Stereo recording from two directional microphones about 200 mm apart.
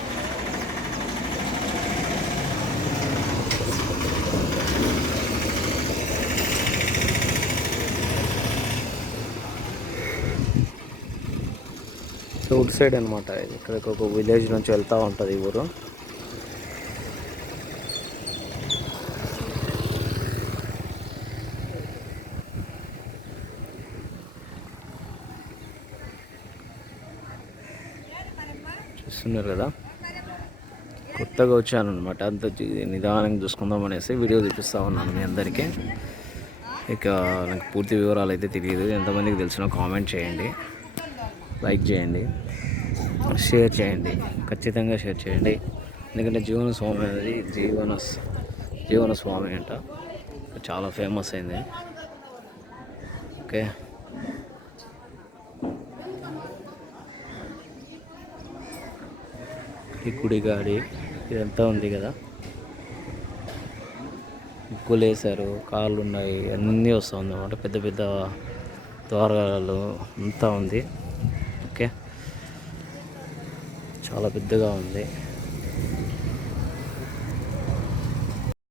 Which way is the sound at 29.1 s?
5° left (ahead or behind).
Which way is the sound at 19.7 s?
25° right (ahead or behind).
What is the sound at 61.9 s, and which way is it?
Speech, 5° right (ahead or behind).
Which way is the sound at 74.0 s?
10° left (ahead or behind).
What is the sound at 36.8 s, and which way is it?
Speech, centre (ahead or behind).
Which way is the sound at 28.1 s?
30° left (ahead or behind).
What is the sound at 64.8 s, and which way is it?
Speech, centre (ahead or behind).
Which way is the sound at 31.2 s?
5° left (ahead or behind).